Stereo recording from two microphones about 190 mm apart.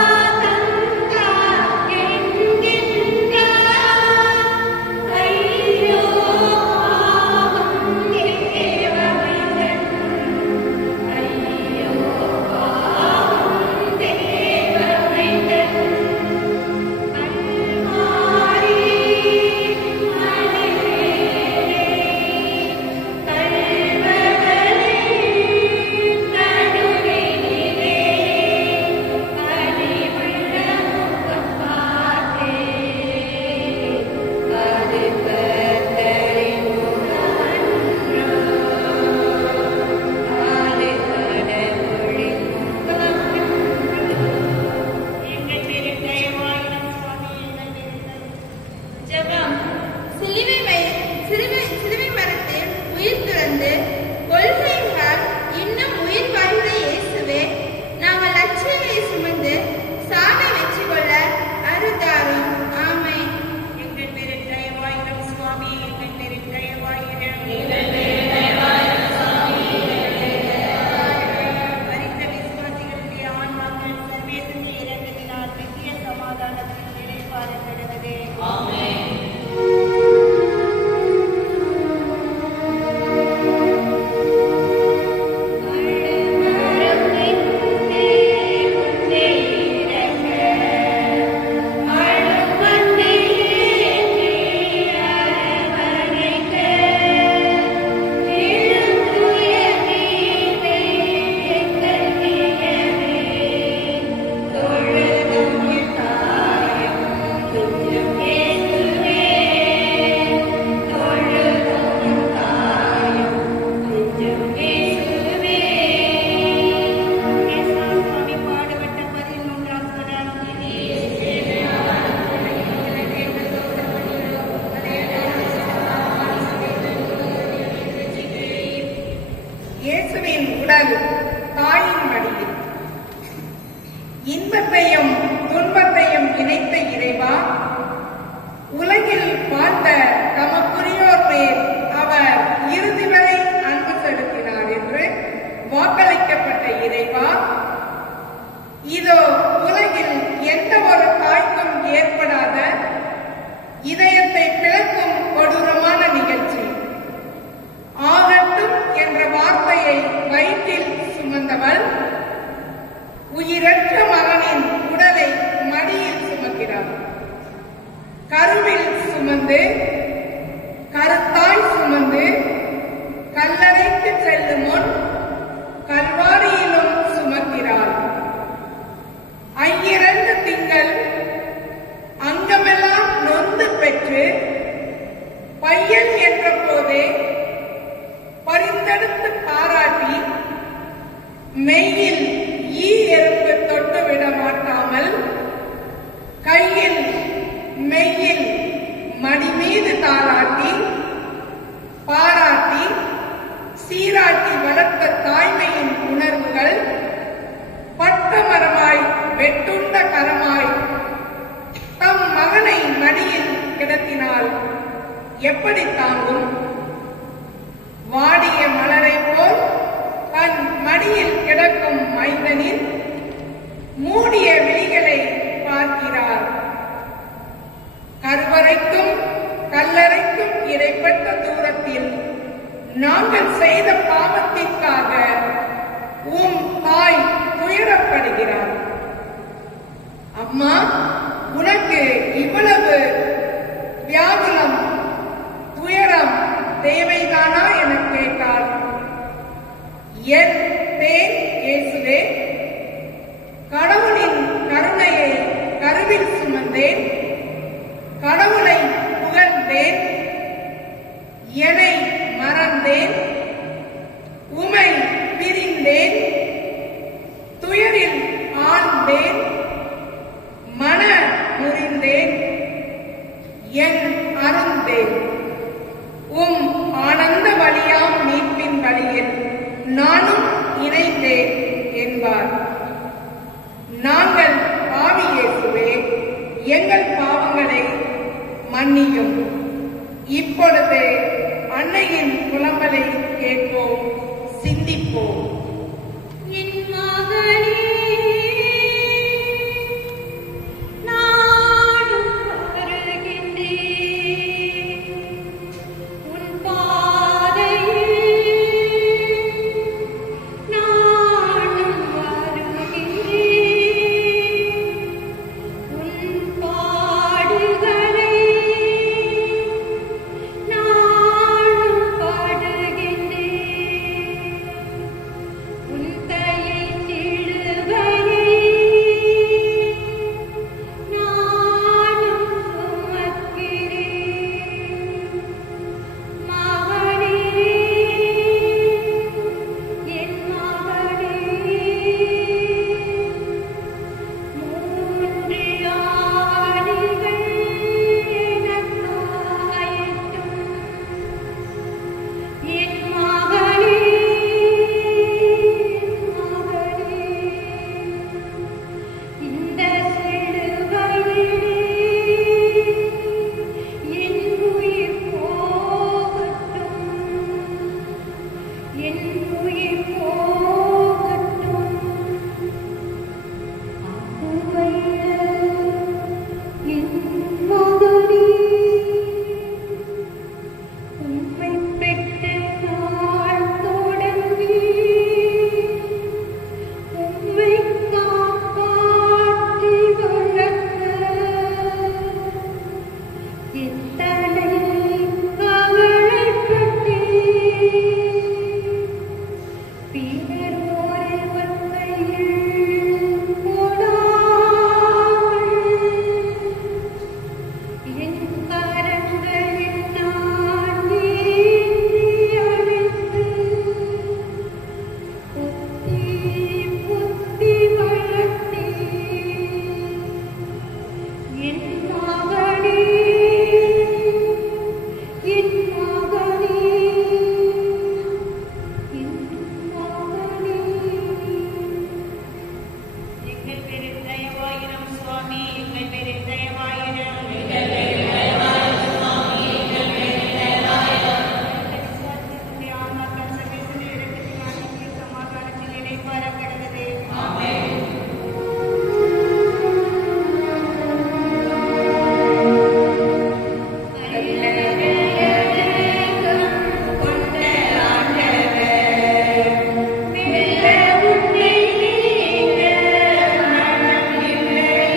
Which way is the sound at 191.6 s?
55° left (ahead or behind).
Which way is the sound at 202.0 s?
55° left (ahead or behind).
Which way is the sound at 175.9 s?
55° left (ahead or behind).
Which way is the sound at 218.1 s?
55° left (ahead or behind).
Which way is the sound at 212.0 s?
55° left (ahead or behind).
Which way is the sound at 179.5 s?
55° left (ahead or behind).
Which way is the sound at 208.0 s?
55° left (ahead or behind).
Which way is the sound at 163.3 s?
55° left (ahead or behind).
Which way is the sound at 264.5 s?
55° left (ahead or behind).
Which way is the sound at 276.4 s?
55° left (ahead or behind).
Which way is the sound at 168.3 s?
55° left (ahead or behind).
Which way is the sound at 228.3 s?
55° left (ahead or behind).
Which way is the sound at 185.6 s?
55° left (ahead or behind).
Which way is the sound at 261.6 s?
55° left (ahead or behind).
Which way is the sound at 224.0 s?
55° left (ahead or behind).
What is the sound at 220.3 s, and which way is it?
A woman's voice, 55° left (ahead or behind).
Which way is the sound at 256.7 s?
55° left (ahead or behind).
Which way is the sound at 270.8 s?
55° left (ahead or behind).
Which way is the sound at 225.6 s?
55° left (ahead or behind).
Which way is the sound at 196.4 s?
55° left (ahead or behind).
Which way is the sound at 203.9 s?
55° left (ahead or behind).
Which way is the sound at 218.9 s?
55° left (ahead or behind).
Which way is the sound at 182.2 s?
55° left (ahead or behind).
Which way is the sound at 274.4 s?
55° left (ahead or behind).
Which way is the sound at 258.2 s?
55° left (ahead or behind).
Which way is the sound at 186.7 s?
55° left (ahead or behind).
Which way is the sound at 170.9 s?
55° left (ahead or behind).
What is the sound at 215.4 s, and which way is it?
Speech, 55° left (ahead or behind).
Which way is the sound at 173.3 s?
55° left (ahead or behind).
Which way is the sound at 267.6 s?
55° left (ahead or behind).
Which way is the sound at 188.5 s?
55° left (ahead or behind).